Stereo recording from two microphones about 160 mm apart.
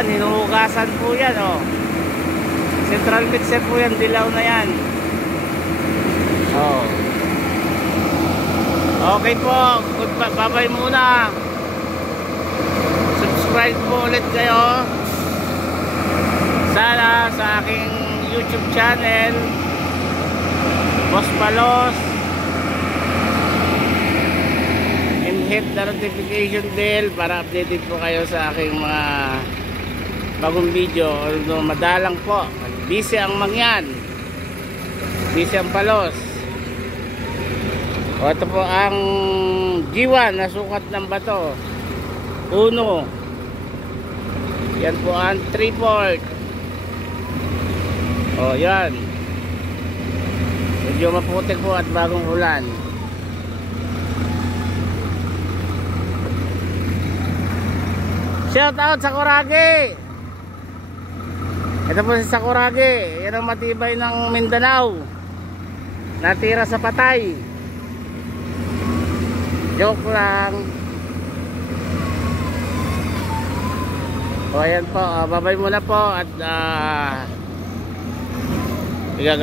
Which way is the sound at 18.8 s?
10° right (ahead or behind).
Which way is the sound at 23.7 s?
45° right (ahead or behind).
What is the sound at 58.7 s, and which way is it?
Speech, 25° right (ahead or behind).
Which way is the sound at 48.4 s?
5° right (ahead or behind).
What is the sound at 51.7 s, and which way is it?
Speech, 15° right (ahead or behind).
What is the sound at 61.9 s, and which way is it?
Speech, 25° right (ahead or behind).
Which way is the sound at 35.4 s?
5° right (ahead or behind).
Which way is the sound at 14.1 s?
Centre (ahead or behind).